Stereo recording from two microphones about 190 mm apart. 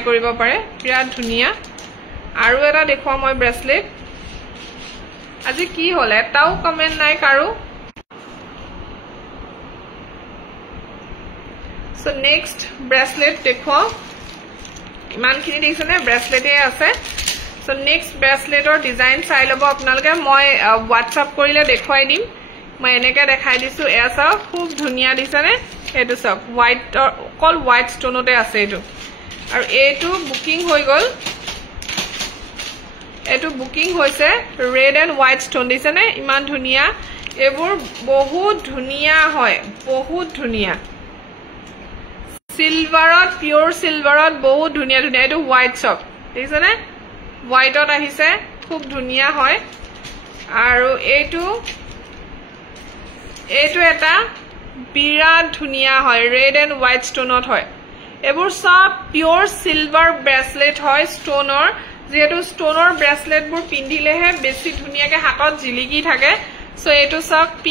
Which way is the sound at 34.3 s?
10° right (ahead or behind).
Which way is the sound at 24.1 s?
10° right (ahead or behind).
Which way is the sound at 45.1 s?
Centre (ahead or behind).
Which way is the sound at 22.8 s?
10° left (ahead or behind).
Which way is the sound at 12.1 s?
10° left (ahead or behind).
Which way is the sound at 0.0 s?
Centre (ahead or behind).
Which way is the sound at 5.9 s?
5° left (ahead or behind).